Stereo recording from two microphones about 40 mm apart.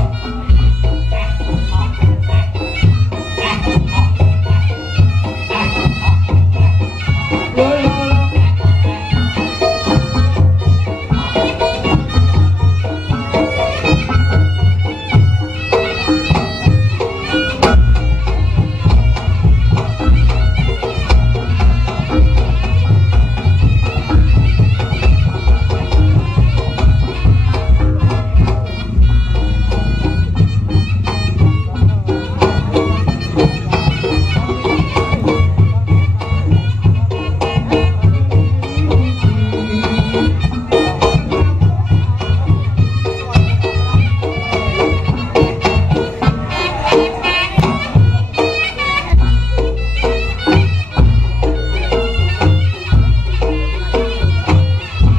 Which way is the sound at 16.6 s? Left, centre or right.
Right.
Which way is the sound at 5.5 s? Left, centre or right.
Right.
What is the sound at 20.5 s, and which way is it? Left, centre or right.
Music, centre.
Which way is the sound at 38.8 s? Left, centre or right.
Centre.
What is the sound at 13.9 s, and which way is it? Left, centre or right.
Music, centre.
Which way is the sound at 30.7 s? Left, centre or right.
Centre.